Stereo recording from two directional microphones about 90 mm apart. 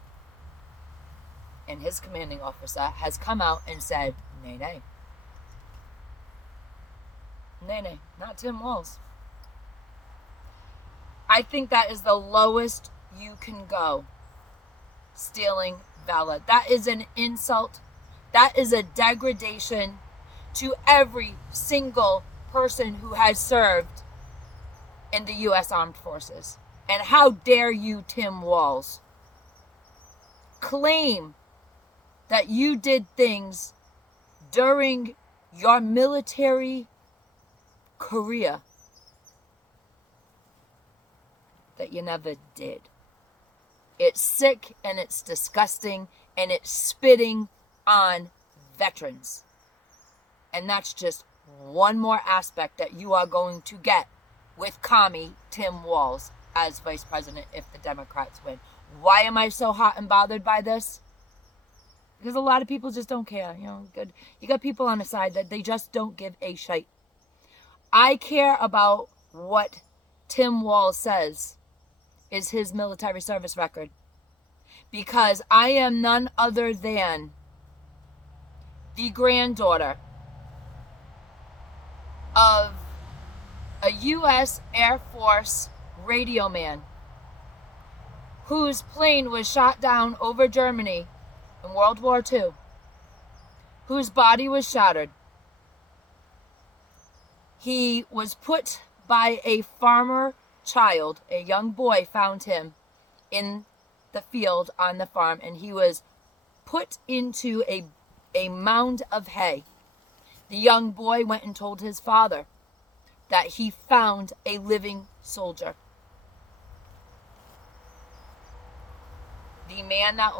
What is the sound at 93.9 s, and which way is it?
Speech, 35° left (ahead or behind).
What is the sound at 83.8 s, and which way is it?
Speech, 35° left (ahead or behind).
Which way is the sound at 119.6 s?
25° left (ahead or behind).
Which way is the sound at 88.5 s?
30° left (ahead or behind).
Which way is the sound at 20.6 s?
35° left (ahead or behind).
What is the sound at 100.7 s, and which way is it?
Speech, 30° left (ahead or behind).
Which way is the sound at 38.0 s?
35° left (ahead or behind).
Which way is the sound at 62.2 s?
35° left (ahead or behind).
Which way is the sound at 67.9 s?
30° left (ahead or behind).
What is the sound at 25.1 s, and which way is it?
Speech, 35° left (ahead or behind).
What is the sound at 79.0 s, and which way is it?
Speech, 35° left (ahead or behind).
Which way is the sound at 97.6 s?
35° left (ahead or behind).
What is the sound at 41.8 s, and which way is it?
A woman's voice, 30° left (ahead or behind).